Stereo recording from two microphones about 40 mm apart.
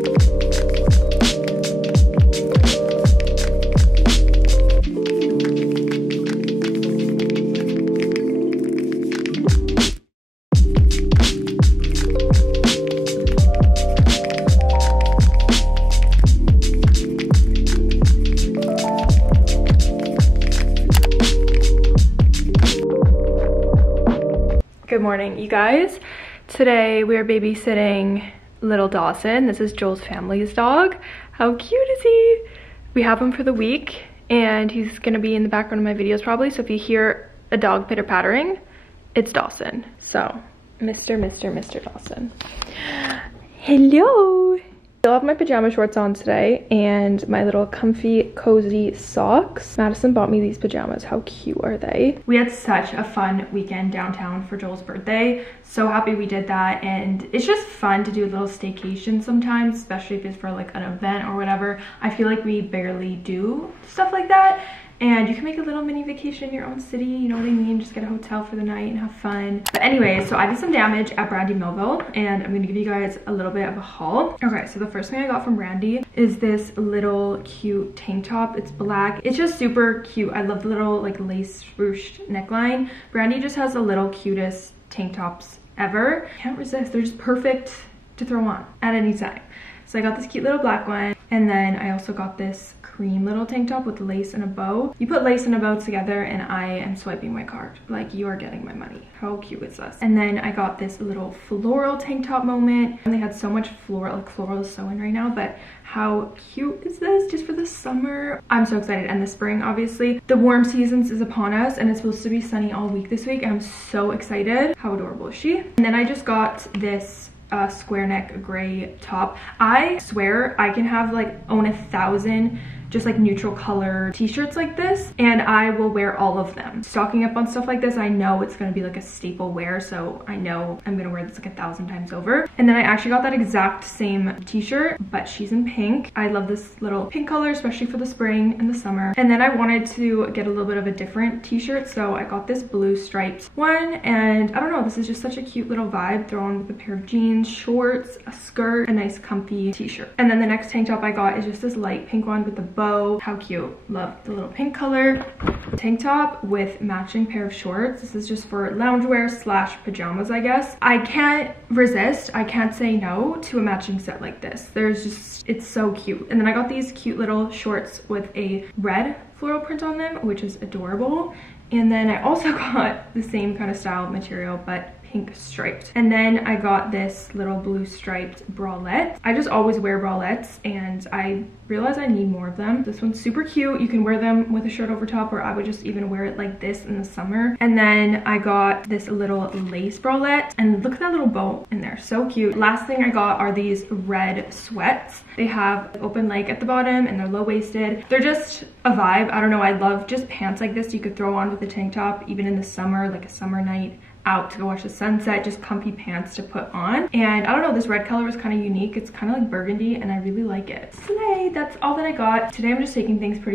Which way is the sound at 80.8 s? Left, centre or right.
Right.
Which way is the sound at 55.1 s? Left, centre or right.
Centre.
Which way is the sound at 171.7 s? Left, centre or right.
Right.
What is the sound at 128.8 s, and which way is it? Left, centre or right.
A woman's voice, right.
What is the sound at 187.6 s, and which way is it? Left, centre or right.
A woman's voice, right.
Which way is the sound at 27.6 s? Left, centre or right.
Right.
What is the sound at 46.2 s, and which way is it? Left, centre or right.
Speech, centre.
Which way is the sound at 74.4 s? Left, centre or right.
Right.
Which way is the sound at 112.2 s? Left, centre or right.
Centre.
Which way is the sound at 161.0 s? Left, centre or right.
Right.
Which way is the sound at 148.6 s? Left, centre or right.
Right.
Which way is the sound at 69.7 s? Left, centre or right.
Centre.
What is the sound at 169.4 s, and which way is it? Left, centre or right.
A woman's voice, right.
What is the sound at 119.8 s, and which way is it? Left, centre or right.
A woman's voice, right.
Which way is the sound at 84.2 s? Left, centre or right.
Centre.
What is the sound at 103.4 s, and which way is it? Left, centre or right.
Speech, centre.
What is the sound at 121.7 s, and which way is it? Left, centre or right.
A woman's voice, right.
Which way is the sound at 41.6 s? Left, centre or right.
Right.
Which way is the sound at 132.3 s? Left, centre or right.
Centre.